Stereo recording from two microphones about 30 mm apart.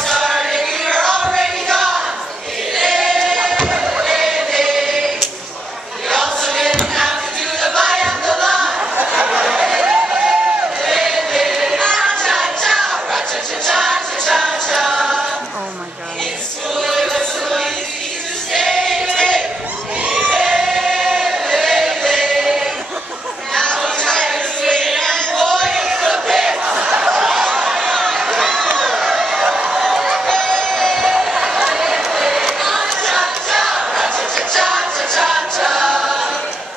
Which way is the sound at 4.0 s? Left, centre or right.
Centre.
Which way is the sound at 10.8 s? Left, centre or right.
Centre.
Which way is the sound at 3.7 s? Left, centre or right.
Right.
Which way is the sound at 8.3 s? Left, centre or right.
Centre.